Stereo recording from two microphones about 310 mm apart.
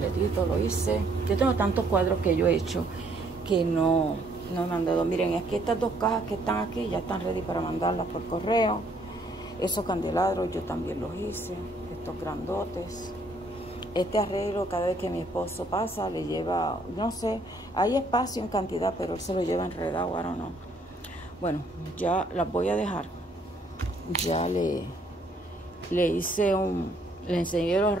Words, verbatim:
Completito lo hice. Yo tengo tantos cuadros que yo he hecho que no, no he mandado. Miren, aquí estas dos cajas que están aquí ya están ready para mandarlas por correo. Esos candelabros yo también los hice, estos grandotes. Este arreglo, cada vez que mi esposo pasa, le lleva, no sé, hay espacio en cantidad, pero él se lo lleva enredado, ahora no. Bueno, ya las voy a dejar. Ya le, le hice un, le enseñé los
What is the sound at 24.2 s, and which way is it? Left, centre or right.
Speech, left.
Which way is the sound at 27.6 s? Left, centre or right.
Centre.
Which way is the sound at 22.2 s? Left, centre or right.
Left.